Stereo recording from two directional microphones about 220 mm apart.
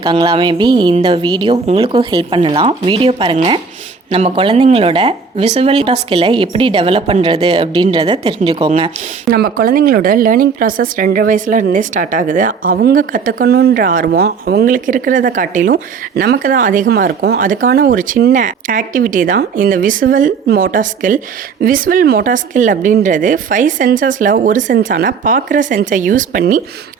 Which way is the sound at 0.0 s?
20° right (ahead or behind).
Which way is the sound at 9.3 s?
45° right (ahead or behind).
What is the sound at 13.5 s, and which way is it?
Speech, 45° right (ahead or behind).